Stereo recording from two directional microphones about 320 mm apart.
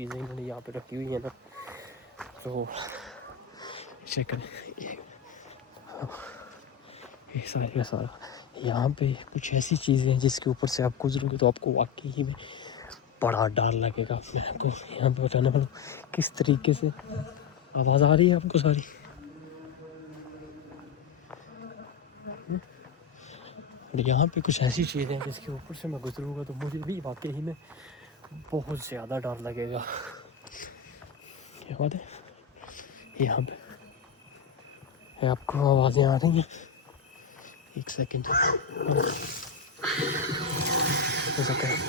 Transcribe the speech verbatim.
चीज़ें इन्होंने यहाँ पे रखी हुई है ना, तो चेक करें ये सारा का सारा। यहाँ पे कुछ ऐसी चीज़ें हैं जिसके ऊपर से आप गुजरोगे तो आपको वाकई ही में बड़ा डर लगेगा। मैं आपको यहाँ पे बताने वाला हूँ किस तरीके से। आवाज़ आ रही है आपको सारी? यहाँ पे कुछ ऐसी चीज़ें हैं जिसके ऊपर से मैं गुजरूँगा तो मुझे भी वाकई ही में बहुत ज़्यादा डर लगेगा। क्या बात है? यहाँ पे आपको आवाज़ें आ रही हैं? एक सेकेंड।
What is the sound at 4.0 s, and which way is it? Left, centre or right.
Speech, left.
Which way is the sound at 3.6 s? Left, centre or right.
Centre.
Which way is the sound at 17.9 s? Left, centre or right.
Centre.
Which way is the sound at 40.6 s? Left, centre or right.
Right.